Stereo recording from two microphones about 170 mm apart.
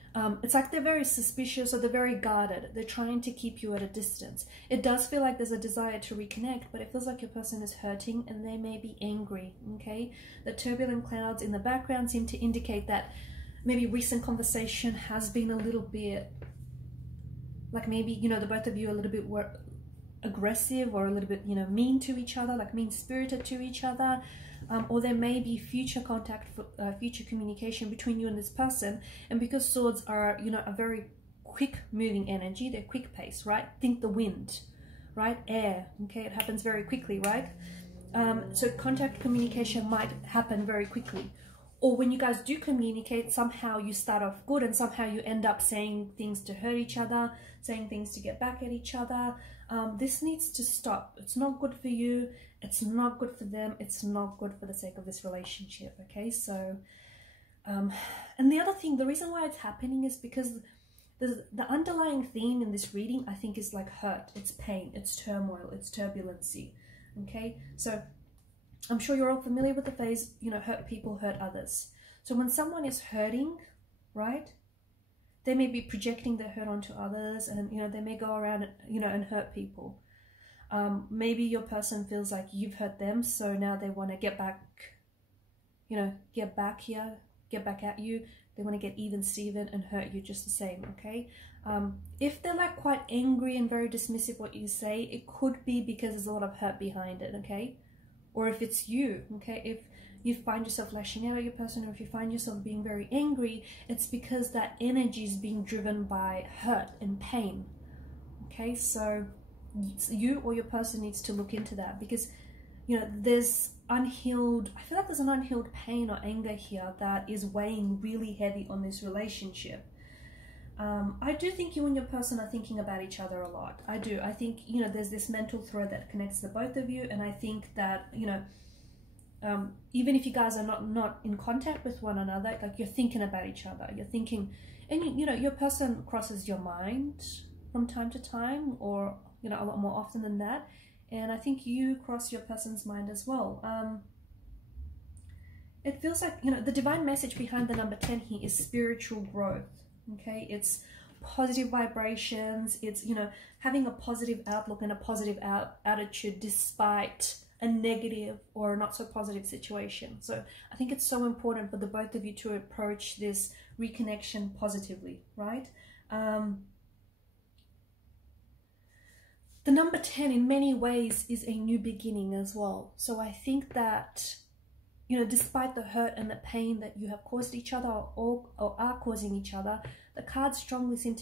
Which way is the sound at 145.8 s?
50° right (ahead or behind).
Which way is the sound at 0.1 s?
45° right (ahead or behind).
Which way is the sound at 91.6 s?
45° right (ahead or behind).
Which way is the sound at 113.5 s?
40° right (ahead or behind).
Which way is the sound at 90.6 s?
40° right (ahead or behind).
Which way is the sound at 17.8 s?
50° right (ahead or behind).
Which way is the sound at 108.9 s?
45° right (ahead or behind).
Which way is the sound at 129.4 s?
45° right (ahead or behind).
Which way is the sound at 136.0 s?
45° right (ahead or behind).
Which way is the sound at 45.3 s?
45° right (ahead or behind).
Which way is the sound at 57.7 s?
40° right (ahead or behind).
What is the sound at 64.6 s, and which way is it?
Speech, 55° right (ahead or behind).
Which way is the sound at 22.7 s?
50° right (ahead or behind).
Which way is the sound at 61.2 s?
45° right (ahead or behind).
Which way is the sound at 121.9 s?
50° right (ahead or behind).